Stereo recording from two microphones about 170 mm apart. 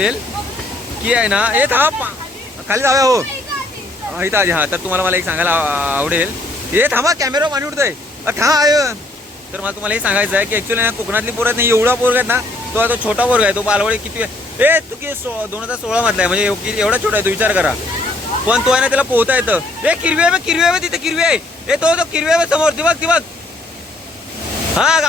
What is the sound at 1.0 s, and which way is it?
Speech, 5° right (ahead or behind).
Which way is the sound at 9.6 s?
10° right (ahead or behind).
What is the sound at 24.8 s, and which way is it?
Speech, 5° right (ahead or behind).